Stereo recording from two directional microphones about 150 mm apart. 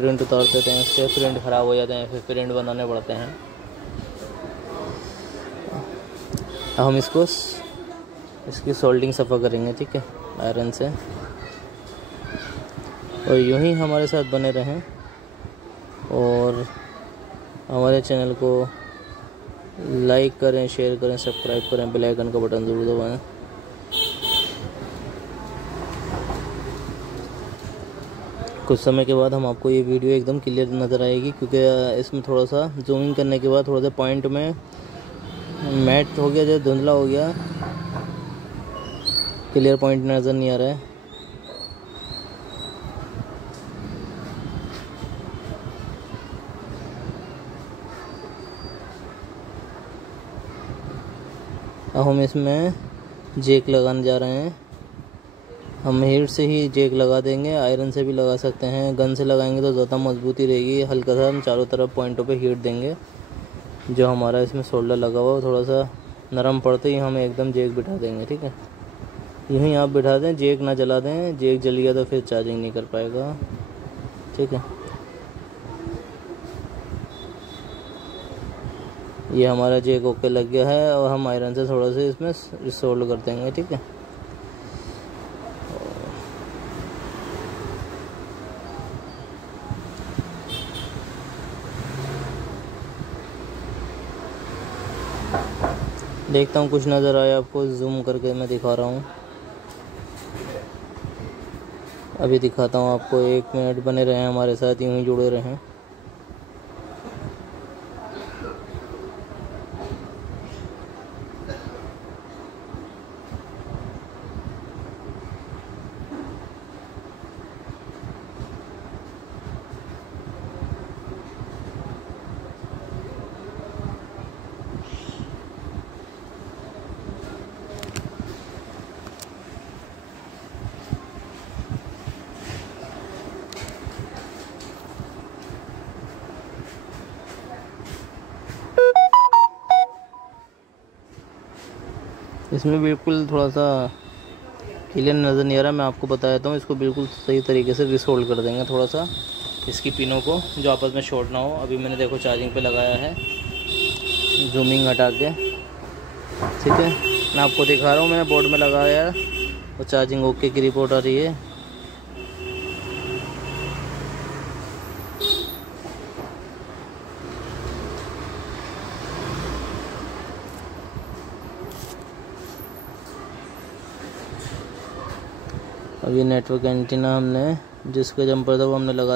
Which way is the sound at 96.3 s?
20° right (ahead or behind).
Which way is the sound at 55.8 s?
20° right (ahead or behind).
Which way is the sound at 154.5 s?
20° right (ahead or behind).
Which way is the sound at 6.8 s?
15° right (ahead or behind).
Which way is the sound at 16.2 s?
20° right (ahead or behind).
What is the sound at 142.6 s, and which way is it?
Speech, 10° right (ahead or behind).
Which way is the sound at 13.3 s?
20° right (ahead or behind).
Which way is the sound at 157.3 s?
30° right (ahead or behind).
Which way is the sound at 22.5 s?
20° right (ahead or behind).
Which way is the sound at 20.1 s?
20° right (ahead or behind).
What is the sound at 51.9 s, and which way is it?
Speech, 20° right (ahead or behind).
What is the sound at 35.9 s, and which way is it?
Speech, 25° right (ahead or behind).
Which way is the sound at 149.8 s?
40° right (ahead or behind).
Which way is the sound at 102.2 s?
20° right (ahead or behind).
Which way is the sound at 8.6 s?
15° right (ahead or behind).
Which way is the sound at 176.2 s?
25° right (ahead or behind).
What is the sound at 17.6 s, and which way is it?
Speech, 20° right (ahead or behind).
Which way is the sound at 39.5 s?
25° right (ahead or behind).